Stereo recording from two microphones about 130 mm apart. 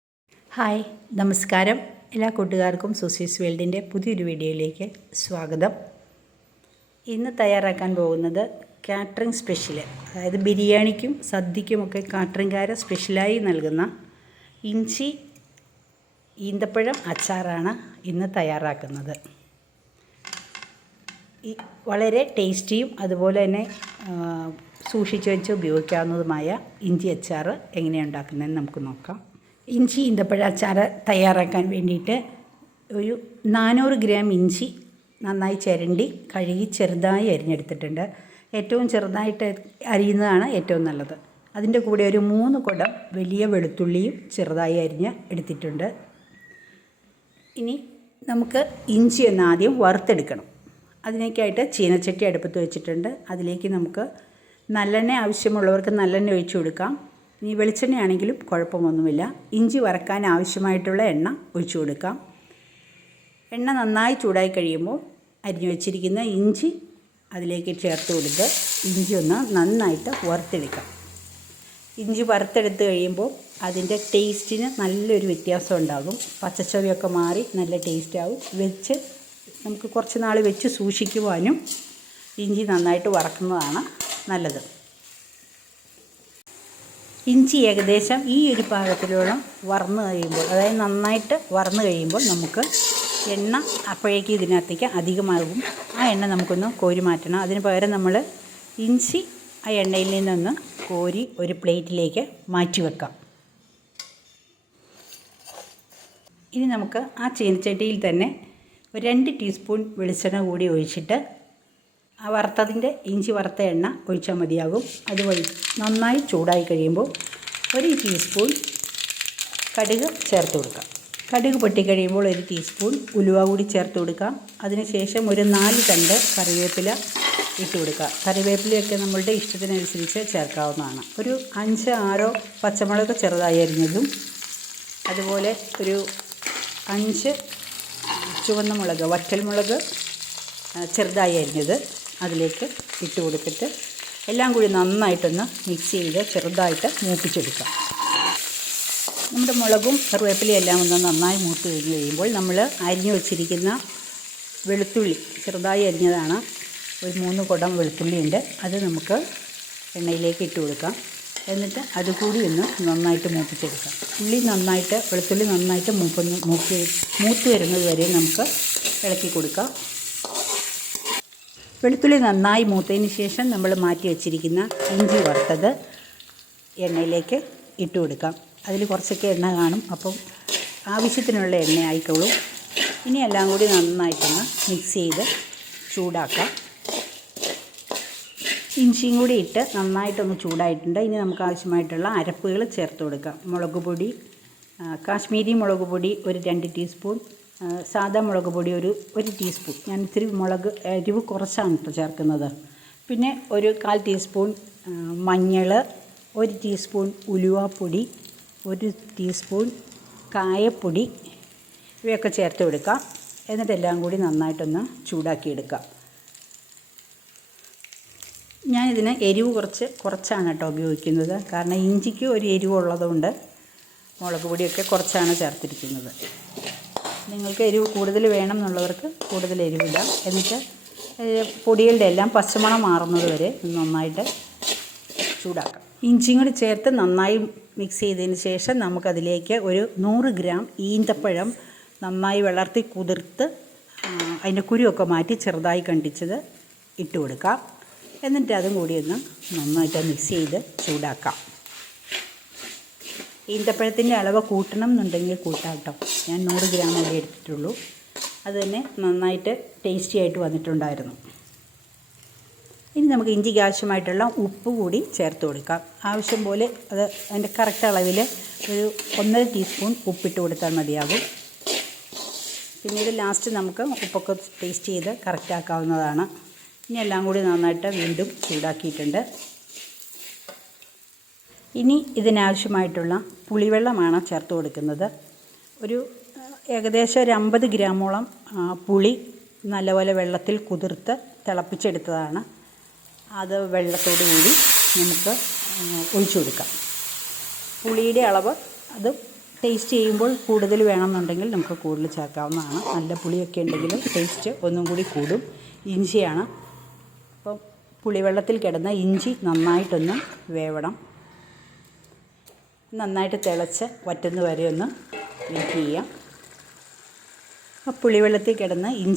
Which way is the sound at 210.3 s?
10° left (ahead or behind).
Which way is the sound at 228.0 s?
20° left (ahead or behind).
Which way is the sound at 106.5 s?
10° left (ahead or behind).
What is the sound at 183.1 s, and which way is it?
Speech, 15° left (ahead or behind).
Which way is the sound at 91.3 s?
15° left (ahead or behind).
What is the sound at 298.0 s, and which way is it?
A woman's voice, 10° left (ahead or behind).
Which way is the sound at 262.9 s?
15° left (ahead or behind).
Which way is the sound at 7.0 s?
15° left (ahead or behind).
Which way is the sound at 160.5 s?
10° left (ahead or behind).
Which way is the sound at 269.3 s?
15° left (ahead or behind).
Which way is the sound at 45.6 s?
15° left (ahead or behind).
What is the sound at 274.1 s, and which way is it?
Speech, 15° left (ahead or behind).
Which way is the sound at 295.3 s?
20° left (ahead or behind).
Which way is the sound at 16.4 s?
10° left (ahead or behind).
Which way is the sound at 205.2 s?
10° left (ahead or behind).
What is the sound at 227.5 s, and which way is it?
Speech, 15° left (ahead or behind).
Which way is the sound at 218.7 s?
10° left (ahead or behind).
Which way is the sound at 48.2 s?
15° left (ahead or behind).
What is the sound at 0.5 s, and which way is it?
A woman's voice, 5° left (ahead or behind).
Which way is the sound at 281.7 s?
10° left (ahead or behind).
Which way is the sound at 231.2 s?
10° left (ahead or behind).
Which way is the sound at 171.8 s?
15° left (ahead or behind).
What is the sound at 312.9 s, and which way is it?
A woman's voice, 15° left (ahead or behind).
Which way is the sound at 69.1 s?
10° left (ahead or behind).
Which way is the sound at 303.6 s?
10° right (ahead or behind).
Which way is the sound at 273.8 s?
5° left (ahead or behind).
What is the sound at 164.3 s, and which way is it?
A woman's voice, 10° left (ahead or behind).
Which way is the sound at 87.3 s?
10° left (ahead or behind).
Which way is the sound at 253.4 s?
10° left (ahead or behind).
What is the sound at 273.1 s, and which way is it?
Speech, 15° left (ahead or behind).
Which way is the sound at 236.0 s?
20° left (ahead or behind).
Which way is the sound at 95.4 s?
Centre (ahead or behind).